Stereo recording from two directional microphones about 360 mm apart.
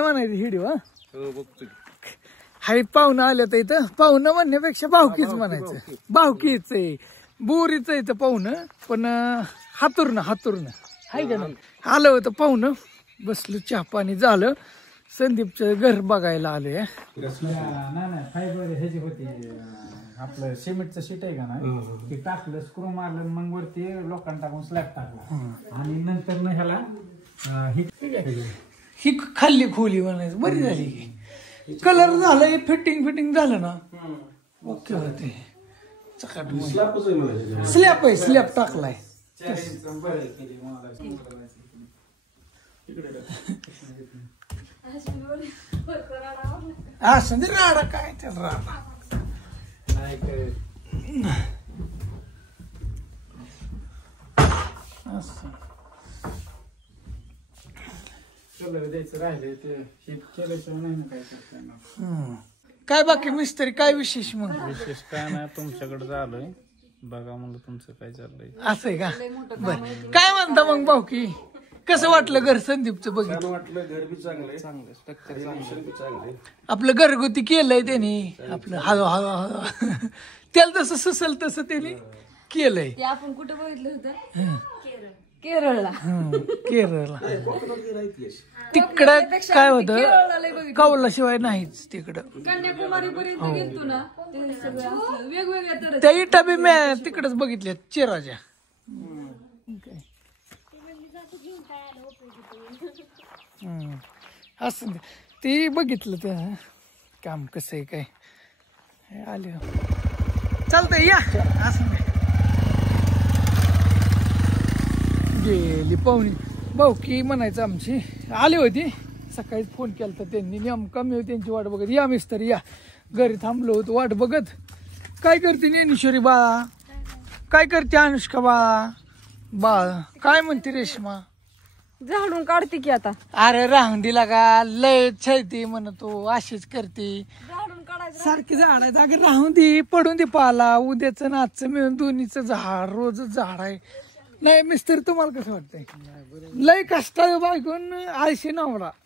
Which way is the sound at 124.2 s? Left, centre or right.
Centre.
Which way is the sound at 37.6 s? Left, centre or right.
Centre.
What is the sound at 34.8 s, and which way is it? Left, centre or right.
A woman's voice, centre.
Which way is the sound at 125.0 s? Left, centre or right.
Centre.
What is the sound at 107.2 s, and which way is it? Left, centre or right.
Speech, centre.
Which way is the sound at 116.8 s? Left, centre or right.
Centre.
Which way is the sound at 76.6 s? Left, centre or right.
Centre.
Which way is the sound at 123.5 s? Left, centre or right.
Centre.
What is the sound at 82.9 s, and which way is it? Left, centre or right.
A woman's voice, centre.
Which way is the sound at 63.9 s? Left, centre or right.
Centre.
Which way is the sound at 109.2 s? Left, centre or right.
Centre.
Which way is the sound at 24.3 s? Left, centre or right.
Centre.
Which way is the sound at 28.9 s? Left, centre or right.
Centre.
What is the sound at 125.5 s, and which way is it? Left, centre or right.
Speech, right.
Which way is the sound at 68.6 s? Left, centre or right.
Centre.